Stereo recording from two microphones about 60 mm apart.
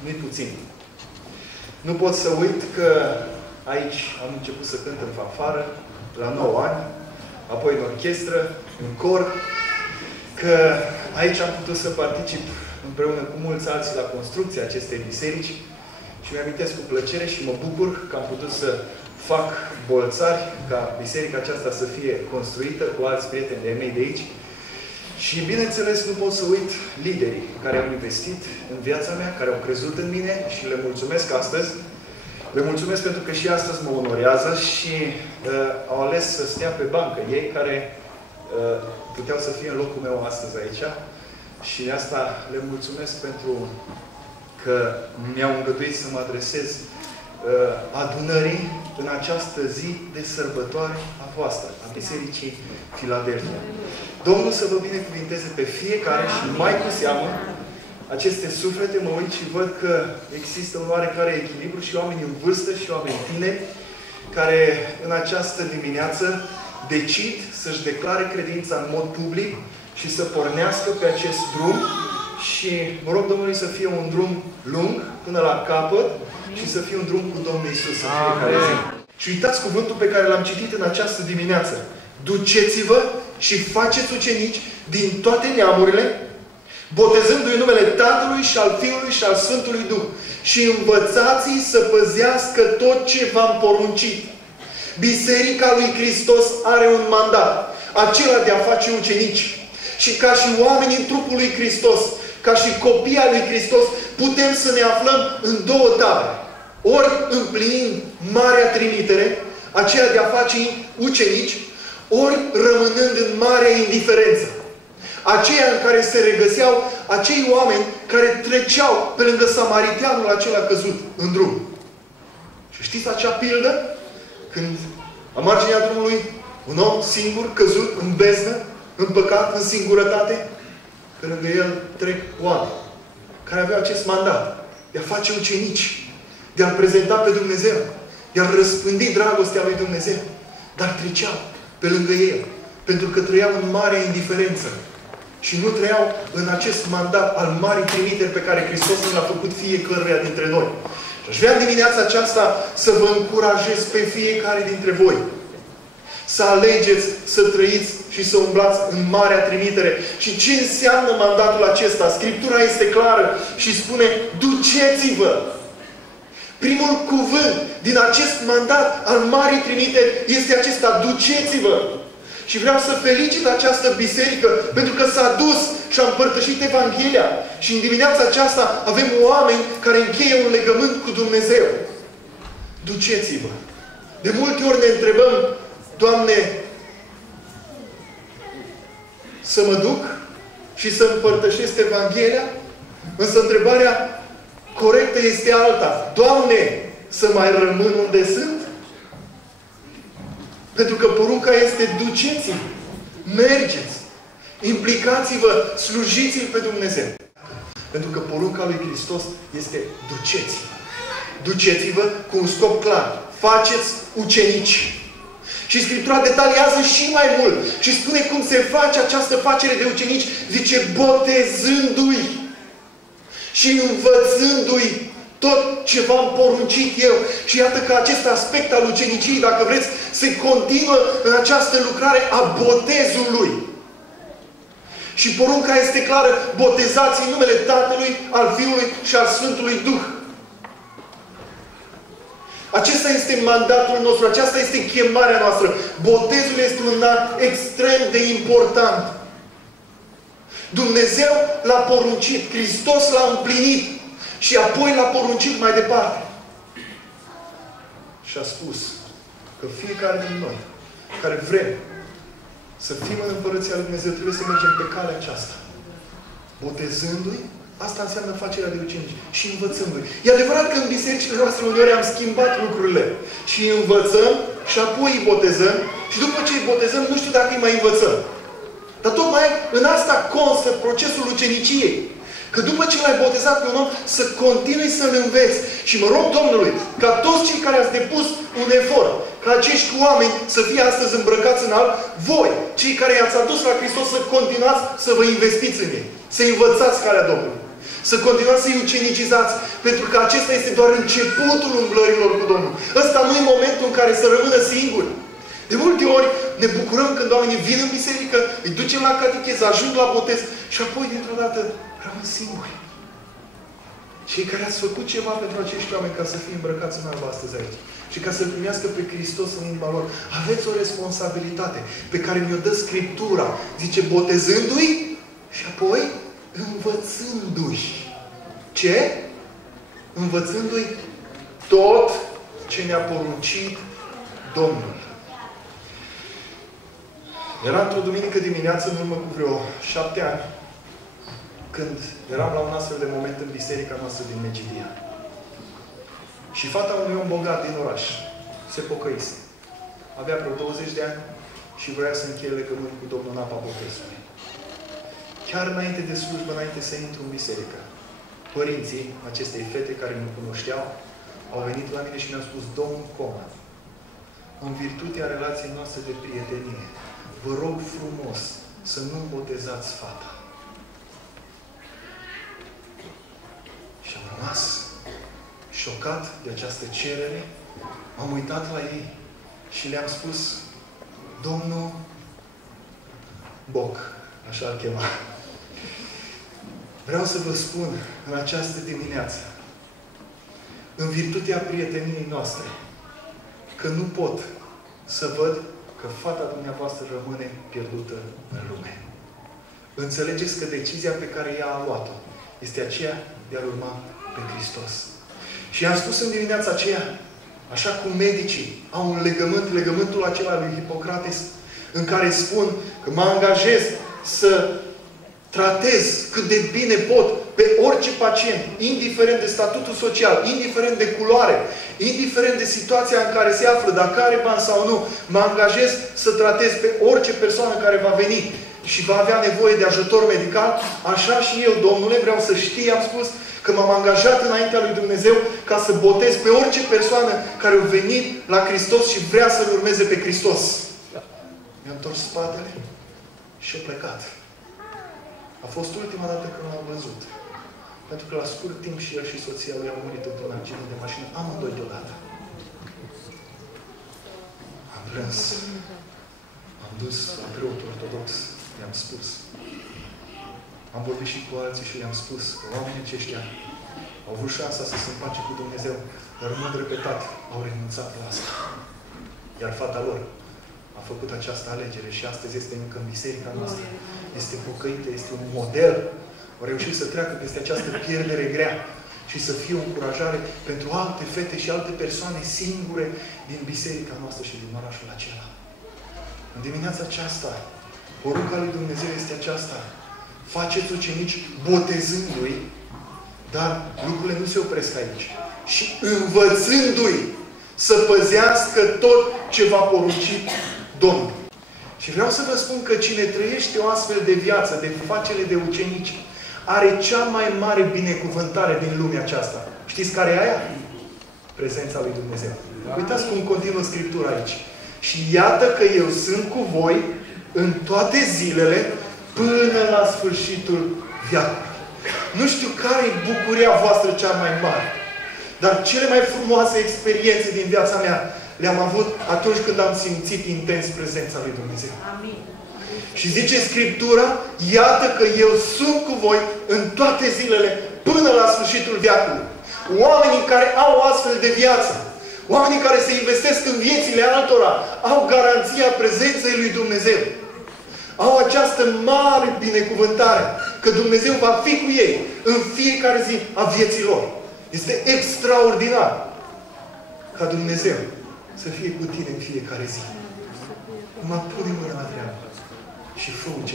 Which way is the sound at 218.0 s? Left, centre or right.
Right.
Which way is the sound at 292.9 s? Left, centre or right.
Right.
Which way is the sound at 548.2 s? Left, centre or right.
Right.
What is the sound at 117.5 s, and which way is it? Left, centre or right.
A man's voice, right.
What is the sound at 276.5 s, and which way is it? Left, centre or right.
Speech, centre.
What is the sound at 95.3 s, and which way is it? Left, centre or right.
Speech, right.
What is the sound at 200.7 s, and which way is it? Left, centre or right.
A man's voice, right.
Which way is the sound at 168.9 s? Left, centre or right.
Right.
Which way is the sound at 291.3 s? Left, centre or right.
Right.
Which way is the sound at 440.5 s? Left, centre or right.
Right.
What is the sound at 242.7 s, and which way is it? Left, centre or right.
A man's voice, right.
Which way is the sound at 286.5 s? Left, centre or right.
Right.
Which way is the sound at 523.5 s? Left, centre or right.
Right.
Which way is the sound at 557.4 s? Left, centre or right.
Right.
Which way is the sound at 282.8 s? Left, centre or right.
Right.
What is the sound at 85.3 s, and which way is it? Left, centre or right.
Speech, right.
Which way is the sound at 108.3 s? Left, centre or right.
Right.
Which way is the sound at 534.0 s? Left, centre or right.
Right.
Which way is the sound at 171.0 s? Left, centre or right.
Right.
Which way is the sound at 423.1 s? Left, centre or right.
Right.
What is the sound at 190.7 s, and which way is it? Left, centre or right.
A man's voice, right.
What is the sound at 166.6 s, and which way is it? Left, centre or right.
A man's voice, right.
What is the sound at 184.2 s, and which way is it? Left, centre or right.
A man's voice, right.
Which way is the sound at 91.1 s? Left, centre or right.
Right.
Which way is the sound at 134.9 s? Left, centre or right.
Right.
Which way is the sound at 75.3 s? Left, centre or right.
Right.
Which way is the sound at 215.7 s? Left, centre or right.
Right.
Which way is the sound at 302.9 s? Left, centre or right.
Right.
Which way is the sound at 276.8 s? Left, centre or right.
Right.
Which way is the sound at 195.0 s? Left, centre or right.
Right.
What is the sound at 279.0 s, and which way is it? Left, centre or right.
Speech, right.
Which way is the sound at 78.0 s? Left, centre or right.
Right.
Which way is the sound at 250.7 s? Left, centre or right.
Right.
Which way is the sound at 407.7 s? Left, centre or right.
Right.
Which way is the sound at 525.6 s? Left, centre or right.
Right.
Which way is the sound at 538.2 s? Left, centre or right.
Right.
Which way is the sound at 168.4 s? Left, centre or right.
Right.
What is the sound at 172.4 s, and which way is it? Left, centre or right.
A man's voice, right.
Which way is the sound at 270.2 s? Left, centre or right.
Right.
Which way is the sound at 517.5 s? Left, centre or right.
Right.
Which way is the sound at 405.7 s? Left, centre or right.
Right.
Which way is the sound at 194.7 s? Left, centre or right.
Right.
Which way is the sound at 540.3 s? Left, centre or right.
Right.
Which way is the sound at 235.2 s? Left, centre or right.
Right.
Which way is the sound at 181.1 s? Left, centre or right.
Right.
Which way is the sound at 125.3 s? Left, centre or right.
Right.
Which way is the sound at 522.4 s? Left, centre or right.
Right.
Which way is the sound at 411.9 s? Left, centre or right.
Right.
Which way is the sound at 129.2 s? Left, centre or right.
Right.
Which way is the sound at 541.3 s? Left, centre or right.
Right.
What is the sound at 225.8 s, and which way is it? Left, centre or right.
A man's voice, right.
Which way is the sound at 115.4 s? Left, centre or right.
Right.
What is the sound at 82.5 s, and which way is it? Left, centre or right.
Speech, right.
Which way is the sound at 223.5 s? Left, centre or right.
Right.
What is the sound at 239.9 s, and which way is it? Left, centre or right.
A man's voice, centre.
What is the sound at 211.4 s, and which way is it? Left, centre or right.
A man's voice, right.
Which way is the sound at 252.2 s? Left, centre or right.
Right.